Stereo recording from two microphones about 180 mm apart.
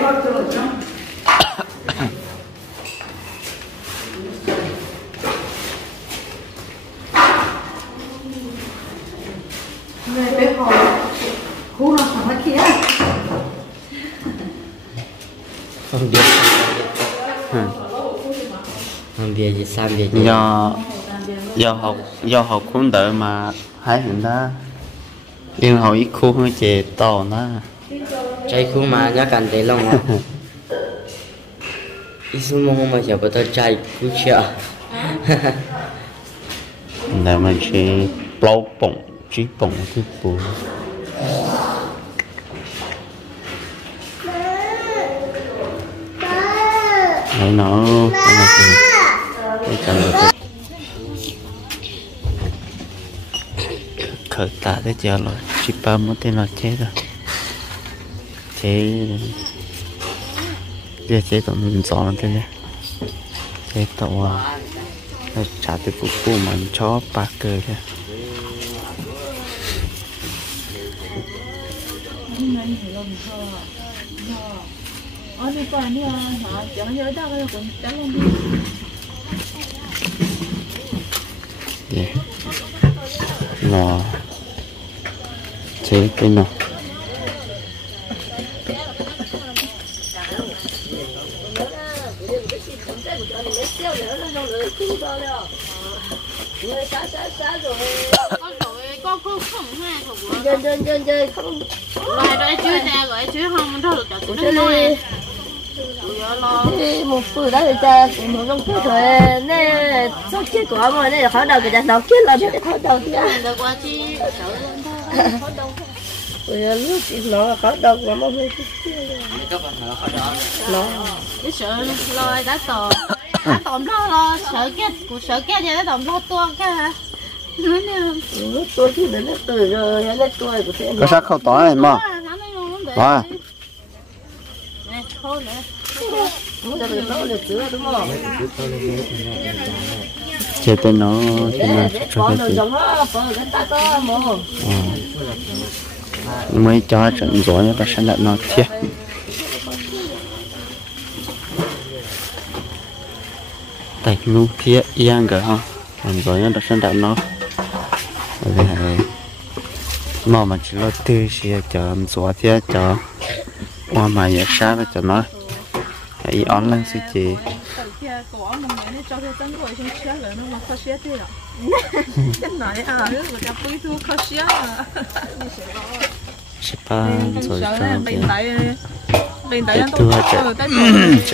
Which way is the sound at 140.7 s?
10° right (ahead or behind).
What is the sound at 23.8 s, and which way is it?
Speech, 15° right (ahead or behind).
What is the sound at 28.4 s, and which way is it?
A man's voice, 65° right (ahead or behind).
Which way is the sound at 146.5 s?
Centre (ahead or behind).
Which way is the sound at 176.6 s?
5° left (ahead or behind).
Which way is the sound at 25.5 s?
5° right (ahead or behind).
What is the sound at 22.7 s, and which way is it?
Speech, centre (ahead or behind).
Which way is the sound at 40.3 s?
25° left (ahead or behind).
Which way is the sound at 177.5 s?
85° right.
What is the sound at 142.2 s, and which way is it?
Speech, 15° right (ahead or behind).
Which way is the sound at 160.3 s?
10° right (ahead or behind).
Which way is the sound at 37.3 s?
10° left (ahead or behind).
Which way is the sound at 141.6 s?
30° right (ahead or behind).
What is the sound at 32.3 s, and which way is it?
A man's voice, 65° right (ahead or behind).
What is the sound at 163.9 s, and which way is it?
Speech, centre (ahead or behind).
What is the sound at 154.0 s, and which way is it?
Speech, 5° right (ahead or behind).